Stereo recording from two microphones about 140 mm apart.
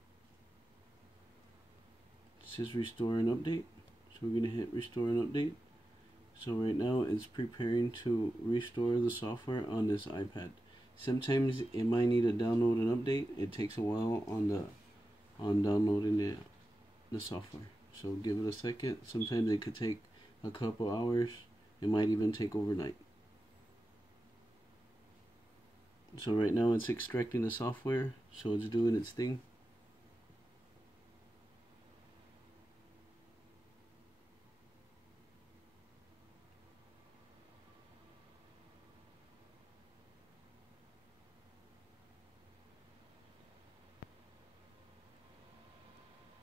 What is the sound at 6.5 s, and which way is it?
Speech, 35° left (ahead or behind).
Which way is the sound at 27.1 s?
20° left (ahead or behind).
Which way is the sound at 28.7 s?
25° left (ahead or behind).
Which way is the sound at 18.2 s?
30° left (ahead or behind).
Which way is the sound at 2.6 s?
40° left (ahead or behind).